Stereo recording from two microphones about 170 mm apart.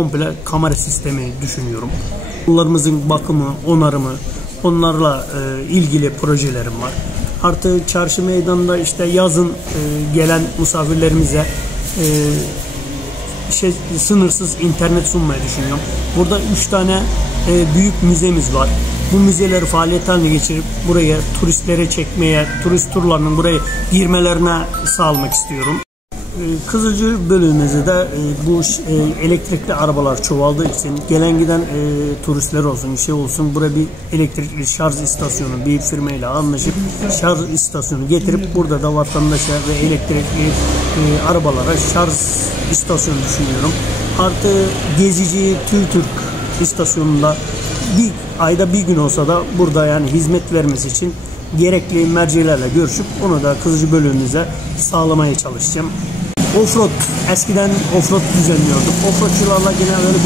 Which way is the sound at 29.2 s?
20° left (ahead or behind).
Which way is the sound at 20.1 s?
15° left (ahead or behind).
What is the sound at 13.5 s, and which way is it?
Speech, 20° left (ahead or behind).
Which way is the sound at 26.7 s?
15° left (ahead or behind).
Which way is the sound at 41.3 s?
20° left (ahead or behind).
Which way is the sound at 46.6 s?
20° left (ahead or behind).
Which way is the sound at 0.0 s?
15° left (ahead or behind).